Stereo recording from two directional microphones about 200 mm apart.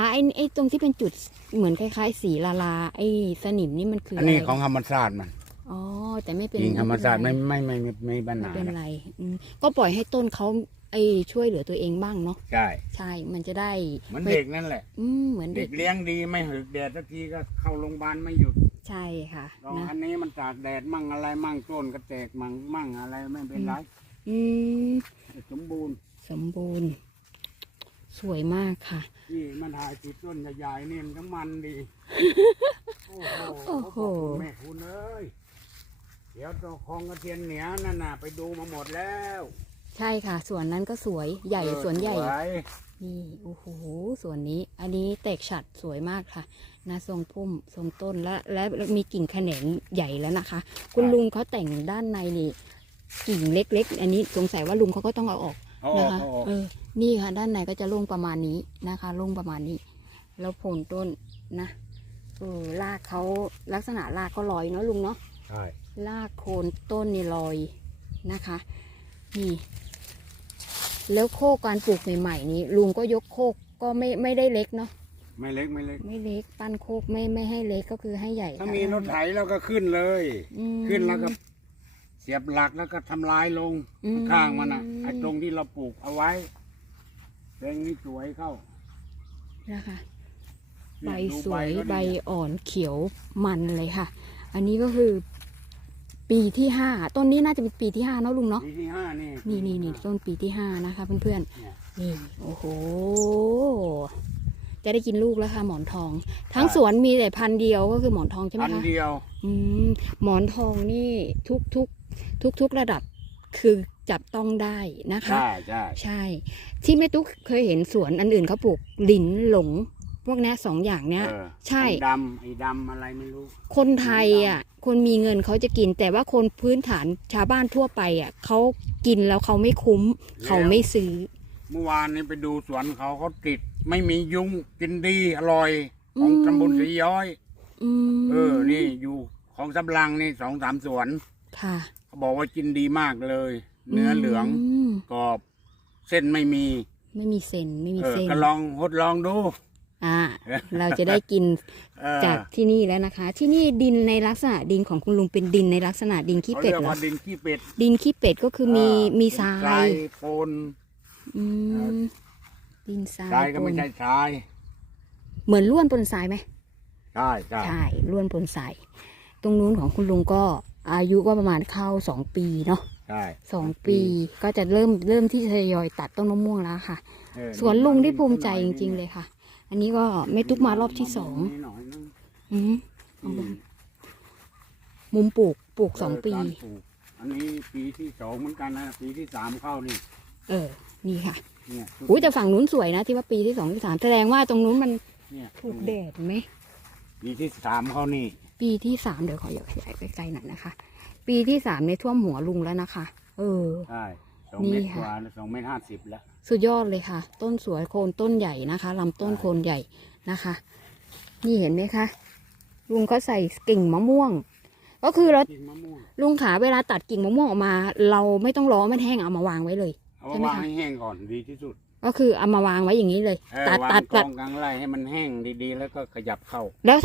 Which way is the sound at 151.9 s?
5° right (ahead or behind).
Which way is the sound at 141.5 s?
30° right (ahead or behind).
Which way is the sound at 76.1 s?
30° right (ahead or behind).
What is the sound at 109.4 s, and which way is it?
Speech, 25° right (ahead or behind).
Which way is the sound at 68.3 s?
25° right (ahead or behind).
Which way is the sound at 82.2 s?
55° right (ahead or behind).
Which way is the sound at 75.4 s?
60° right (ahead or behind).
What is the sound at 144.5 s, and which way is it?
Speech, 20° right (ahead or behind).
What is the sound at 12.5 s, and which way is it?
Speech, 50° right (ahead or behind).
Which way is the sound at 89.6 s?
20° right (ahead or behind).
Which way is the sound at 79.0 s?
50° right (ahead or behind).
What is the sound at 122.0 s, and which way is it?
Speech, 10° right (ahead or behind).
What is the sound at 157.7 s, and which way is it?
Speech, 35° right (ahead or behind).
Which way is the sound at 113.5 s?
25° right (ahead or behind).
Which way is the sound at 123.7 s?
35° right (ahead or behind).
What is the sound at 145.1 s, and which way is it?
Speech, 5° right (ahead or behind).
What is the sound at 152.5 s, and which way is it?
Speech, 50° right (ahead or behind).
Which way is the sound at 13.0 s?
25° right (ahead or behind).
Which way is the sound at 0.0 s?
30° right (ahead or behind).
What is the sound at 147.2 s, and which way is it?
Speech, 25° right (ahead or behind).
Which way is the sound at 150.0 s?
30° right (ahead or behind).